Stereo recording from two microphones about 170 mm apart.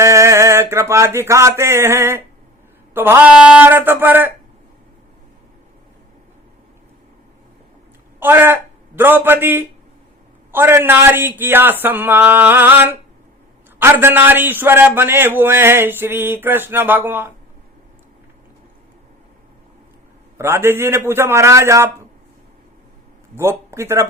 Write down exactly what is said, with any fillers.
कृपा दिखाते हैं तो भारत पर और द्रौपदी और नारी किया सम्मान। अर्धनारीश्वर बने हुए हैं श्री कृष्ण भगवान। राधे जी ने पूछा, महाराज आप गोप की तरफ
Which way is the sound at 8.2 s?
10° right (ahead or behind).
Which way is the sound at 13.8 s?
15° right (ahead or behind).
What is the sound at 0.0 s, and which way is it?
Speech, 20° right (ahead or behind).